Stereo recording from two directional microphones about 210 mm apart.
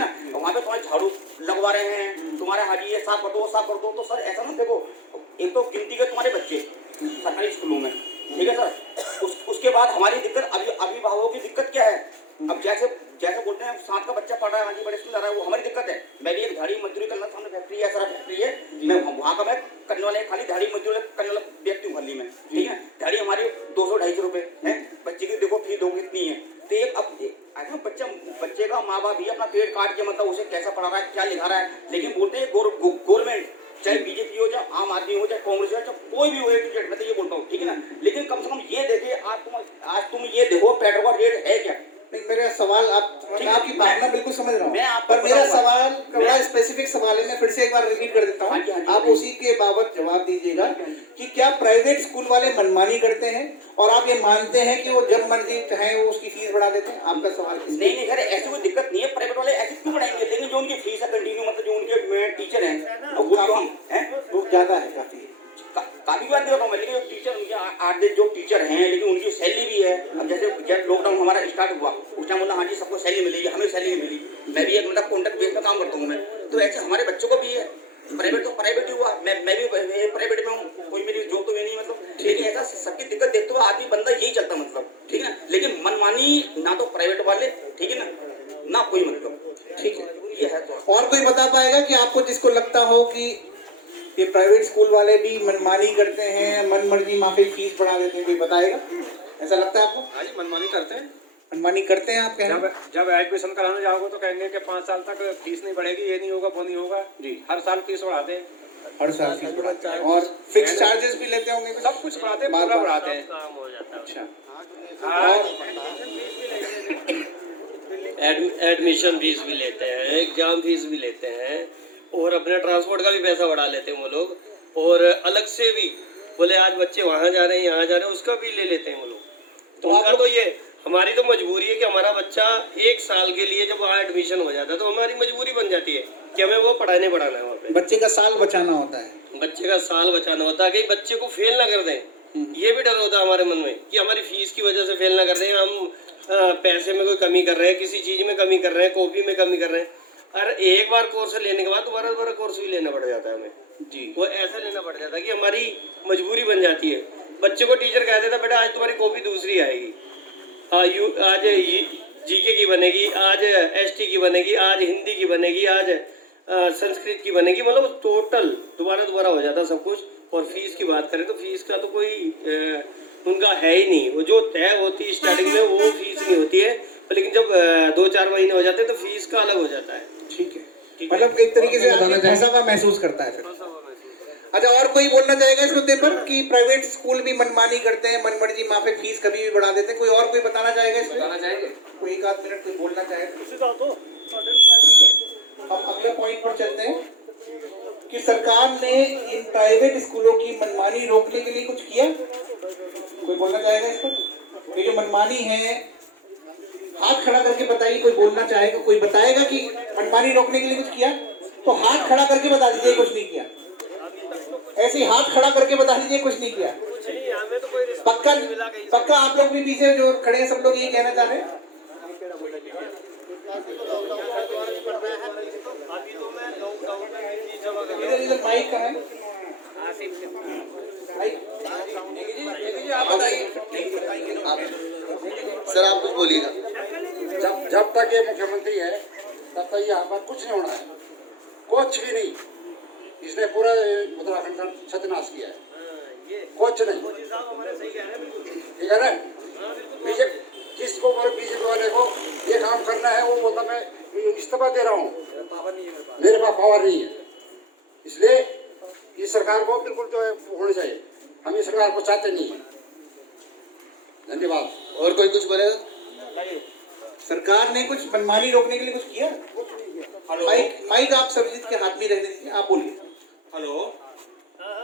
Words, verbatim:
वहाँ पे तुम्हारे झाड़ू लगवा रहे हैं, तुम्हारे हाजी ये साफ कर दो, साफ कर दो। तो सर ऐसा ना देखो, एक तो गिनती के तुम्हारे बच्चे सरकारी स्कूलों में, ठीक है सर। उस, उसके बाद हमारी दिक्कत अभी अभिभावकों की दिक्कत क्या है। अब जैसे जैसे बोलते हैं सात का बच्चा पढ़ रहा है, हाजी बड़े स्कूल जा रहा है, वो हमारी दिक्कत है। मैं भी एक दिहाड़ी मजदूरी करना, सामने फैक्ट्री है, सारा फैक्ट्री है, मैं वहाँ का मैं करने वाले खाली दिहाड़ी मजदूरी करने वाला व्यक्ति हूँ खाली में, ठीक है। दिहाड़ी हमारी दो सौ ढाई सौ रुपये है, बच्चे की देखो फीस दो कितनी है। तो एक अब बच्चा बच्चे का माँ बाप भी अपना पेट काट के मतलब उसे कैसा पढ़ा रहा है, क्या लिखा रहा है, लेकिन बोलते हैं गवर्नमेंट चाहे बीजेपी हो, चाहे आम आदमी हो, चाहे कांग्रेस हो, चाहे कोई भी हो, मैं तो ये बोलता हूँ, ठीक है ना। लेकिन कम से कम ये देखे, आज तुम आज तुम ये देखो पेट्रोल का रेट है क्या। नहीं, मेरा सवाल आप आपकी भावना बिल्कुल समझ रहा हूँ, मैं आप पर मेरा सवाल बड़ा स्पेसिफिक सवाल है, मैं फिर से एक बार रिपीट कर देता हूँ, आप उसी के बाबत जवाब दीजिएगा कि क्या प्राइवेट स्कूल वाले मनमानी करते हैं और आप ये मानते हैं कि वो जब मर्जी चाहे वो उसकी फीस बढ़ा देते हैं। आपका सवाल नहीं नहीं, अरे ऐसी कोई दिक्कत नहीं है, प्राइवेट वाले ऐसे क्यों बढ़ाएंगे, लेकिन जो उनकी फीस है कंटिन्यू, मतलब जो उनके टीचर हैं वो ज्यादा है, काफी काफी बात नहीं होता, लेकिन टीचर उनके आधे जो टीचर हैं, लेकिन उनकी सैलरी भी है। अब जैसे जब लॉकडाउन हमारा स्टार्ट हुआ उस टाइम बोला हाँ जी सबको सैलरी मिलेगी, हमें सैलरी मिली, मैं भी एक मतलब कॉन्ट्रैक्ट बेस में काम करता हूँ मैं, तो ऐसे हमारे बच्चों को भी है। प्राइवेट तो प्राइवेट ही हुआ, मैं मैं भी प्राइवेट में हूँ, कोई मेरी जॉब तो नहीं, मतलब लेकिन ऐसा सबकी दिक्कत देखते हुए आदमी बंदा यही चलता, मतलब ठीक है ना। लेकिन मनमानी ना तो प्राइवेट वाले, ठीक है ना, ना कोई, मतलब ठीक है ये है। तो और कोई बता पाएगा कि आपको जिसको लगता हो कि ये प्राइवेट स्कूल वाले भी मनमानी करते हैं, मन मर्जी माफी फीस बढ़ा देते हैं, कोई बताएगा ऐसा लगता है आपको? हाँ जी, मनमानी करते हैं, मनमानी करते हैं। आप जब जब एडमिशन कराने जाओगे तो कहेंगे कि पाँच साल तक फीस नहीं बढ़ेगी, ये नहीं होगा, वो नहीं होगा जी, हर साल फीस बढ़ाते हैं, हर साल फीस बढ़ाते हैं और फिक्स चार्जेस भी लेते होंगे, सब कुछ बढ़ाते हैं, पूरा बढ़ाते हैं। अच्छा, एडमिशन फीस भी लेते हैं, एग्जाम फीस भी लेते हैं और अपने ट्रांसपोर्ट का भी पैसा बढ़ा लेते हैं वो लोग, और अलग से भी बोले आज बच्चे वहाँ जा रहे हैं यहाँ जा रहे हैं उसका भी ले लेते हैं वो लोग। तो उनका तो ये हमारी तो मजबूरी है कि हमारा बच्चा एक साल के लिए जब वहाँ एडमिशन हो जाता है तो हमारी मजबूरी बन जाती है कि हमें वो पढ़ाने पढ़ाना है वहाँ पे, बच्चे का साल बचाना होता है, बच्चे का साल बचाना होता है कि बच्चे को फेल ना कर दें, ये भी डर होता है हमारे मन में कि हमारी फीस की वजह से फेल ना कर दें, हम पैसे में कोई कमी कर रहे हैं, किसी चीज़ में कमी कर रहे हैं, कॉपी में कमी कर रहे हैं, और एक बार कोर्स लेने के बाद दोबारा दोबारा कोर्स भी लेना पड़ जाता है हमें जी, वो ऐसा लेना पड़ जाता है कि हमारी मजबूरी बन जाती है। बच्चे को टीचर कह देता बेटा आज तुम्हारी कॉपी दूसरी आएगी, हाँ यू आज जीके की बनेगी, आज एसटी की बनेगी, आज हिंदी की बनेगी, आज संस्कृत की बनेगी, मतलब टोटल दोबारा दोबारा हो जाता सब कुछ। और फीस की बात करें तो फीस का तो कोई आ, उनका है ही नहीं, वो जो तय होती है स्टार्टिंग में वो फीस नहीं होती है, लेकिन जब दो चार महीने हो जाते हैं तो फीस का अलग हो जाता है। ठीक है, मतलब एक तरीके से फंसा हुआ महसूस करता है फिर। अच्छा, और कोई बोलना चाहेगा इस मुद्दे पर कि प्राइवेट स्कूल भी मनमानी करते हैं, मनमर्जी माफी फीस कभी भी बढ़ा देते हैं, कोई और कोई बताना चाहेगा इसमें? बताना चाहेंगे कोई एक आध मिनट कोई बोलना चाहे तो ठीक है। हम अगले पॉइंट पर चलते हैं कि सरकार ने इन प्राइवेट स्कूलों की मनमानी रोकने के लिए कुछ किया, कोई बोलना चाहेगा इस पर? ये जो मनमानी है हाथ खड़ा करके बताइए, कोई बोलना चाहेगा, कोई बताएगा कि मनमानी रोकने के लिए कुछ किया तो हाथ खड़ा करके बता दीजिए कुछ नहीं किया, ऐसे ही हाथ खड़ा करके बता दीजिए कुछ नहीं किया। पक्का पक्का आप लोग भी पीछे जो खड़े हैं सब लोग यही कहना चाह रहे हैं? इधर इधर माइक का है, आप बताइए सर, आप कुछ बोलिएगा। जब जब तक ये मुख्यमंत्री है तब तक यहाँ पर कुछ नहीं होना है, कुछ भी नहीं, इसने पूरा उत्तराखंड का सत्यानाश किया है, कुछ नहीं, ठीक है ना। बीजेपी जिसको बीजेपी वाले को ये काम करना है वो बोलता मैं इस्तीफा दे रहा हूँ, मेरे पास पावर नहीं है, इसलिए इस सरकार को बिल्कुल जो है होना चाहिए, हम इस सरकार को चाहते नहीं है। धन्यवाद। और कोई कुछ बोलेगा? सरकार ने कुछ मनमानी रोकने के लिए कुछ किया? माइक माइक आप सर्वजीत के हाथ में रहने दीजिए, आप बोलिए। हेलो।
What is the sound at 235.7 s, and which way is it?
A man's voice, 55° right (ahead or behind).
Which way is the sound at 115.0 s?
45° right (ahead or behind).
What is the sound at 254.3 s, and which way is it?
A man's voice, 5° left (ahead or behind).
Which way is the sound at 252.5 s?
50° right (ahead or behind).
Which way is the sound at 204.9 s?
35° right (ahead or behind).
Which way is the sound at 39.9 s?
40° left (ahead or behind).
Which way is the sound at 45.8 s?
40° left (ahead or behind).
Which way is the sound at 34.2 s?
40° left (ahead or behind).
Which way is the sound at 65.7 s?
40° left (ahead or behind).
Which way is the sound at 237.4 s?
50° right (ahead or behind).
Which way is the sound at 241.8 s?
55° right (ahead or behind).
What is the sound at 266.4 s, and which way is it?
A man's voice, 30° left (ahead or behind).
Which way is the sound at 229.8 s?
50° right (ahead or behind).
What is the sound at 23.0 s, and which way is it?
Music, 40° left (ahead or behind).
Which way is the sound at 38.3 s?
40° left (ahead or behind).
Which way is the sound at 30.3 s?
40° left (ahead or behind).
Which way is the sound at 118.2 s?
40° right (ahead or behind).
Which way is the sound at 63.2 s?
35° left (ahead or behind).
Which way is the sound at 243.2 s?
55° right (ahead or behind).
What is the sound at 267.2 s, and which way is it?
A man's voice, 55° right (ahead or behind).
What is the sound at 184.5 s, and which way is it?
A man's voice, 45° right (ahead or behind).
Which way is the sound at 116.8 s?
40° right (ahead or behind).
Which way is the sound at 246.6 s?
55° right (ahead or behind).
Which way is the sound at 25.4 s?
40° left (ahead or behind).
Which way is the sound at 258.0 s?
40° right (ahead or behind).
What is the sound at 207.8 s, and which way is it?
Speech, 50° right (ahead or behind).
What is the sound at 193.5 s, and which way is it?
A woman's voice, 40° right (ahead or behind).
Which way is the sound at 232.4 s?
40° right (ahead or behind).